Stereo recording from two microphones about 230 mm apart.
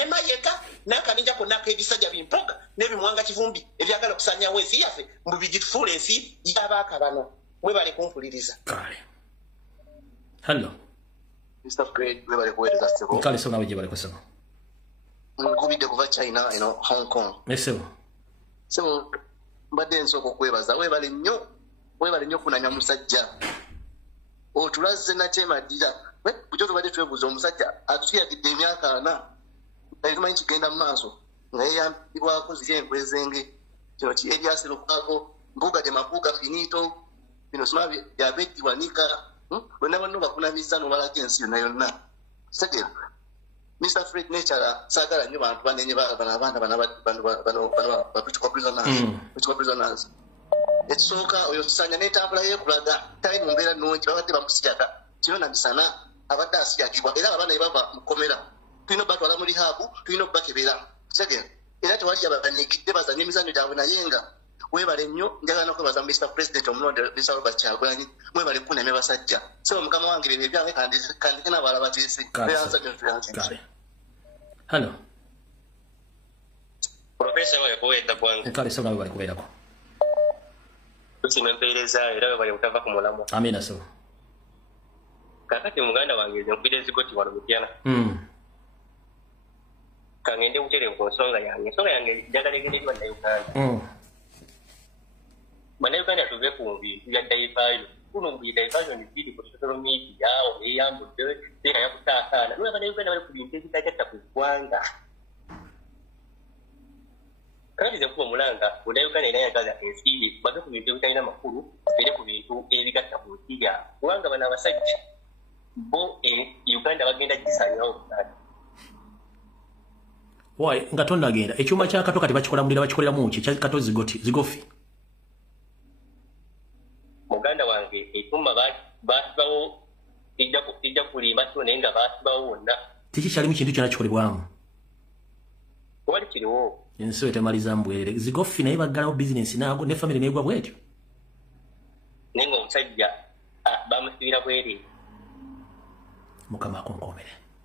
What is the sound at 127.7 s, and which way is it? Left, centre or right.
A man's voice, left.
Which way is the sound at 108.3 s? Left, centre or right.
Left.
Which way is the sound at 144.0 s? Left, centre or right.
Left.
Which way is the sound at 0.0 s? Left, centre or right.
Left.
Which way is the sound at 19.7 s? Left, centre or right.
Left.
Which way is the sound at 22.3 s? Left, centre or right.
Left.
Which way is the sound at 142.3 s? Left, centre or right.
Left.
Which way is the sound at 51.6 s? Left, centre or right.
Left.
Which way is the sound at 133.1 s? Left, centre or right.
Centre.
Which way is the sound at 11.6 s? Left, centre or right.
Left.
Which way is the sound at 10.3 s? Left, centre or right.
Centre.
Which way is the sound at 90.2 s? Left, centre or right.
Left.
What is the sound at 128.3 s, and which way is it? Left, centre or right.
Speech, left.